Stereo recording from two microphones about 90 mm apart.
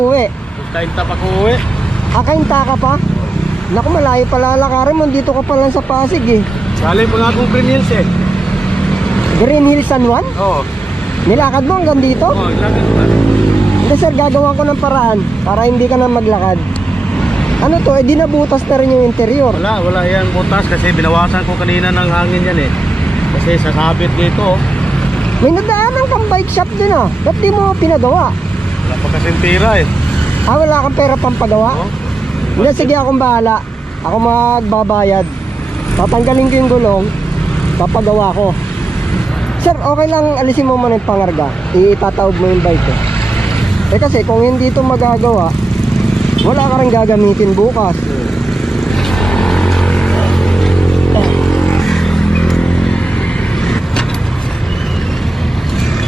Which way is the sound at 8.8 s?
15° left (ahead or behind).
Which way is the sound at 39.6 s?
20° left (ahead or behind).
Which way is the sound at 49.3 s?
5° left (ahead or behind).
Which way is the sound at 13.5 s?
30° left (ahead or behind).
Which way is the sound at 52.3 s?
15° left (ahead or behind).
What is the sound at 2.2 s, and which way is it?
Speech, 25° left (ahead or behind).